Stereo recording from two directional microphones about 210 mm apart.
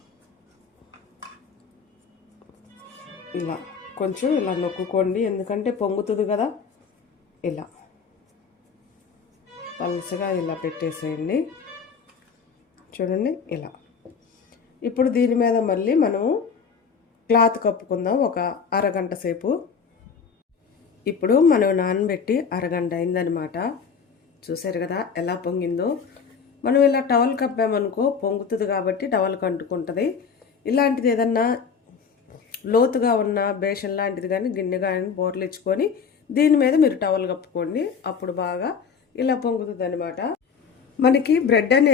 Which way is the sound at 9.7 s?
45° left (ahead or behind).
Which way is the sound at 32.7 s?
45° left (ahead or behind).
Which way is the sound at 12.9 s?
45° left (ahead or behind).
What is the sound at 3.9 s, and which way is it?
Speech, 35° left (ahead or behind).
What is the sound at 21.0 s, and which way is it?
Speech, 45° left (ahead or behind).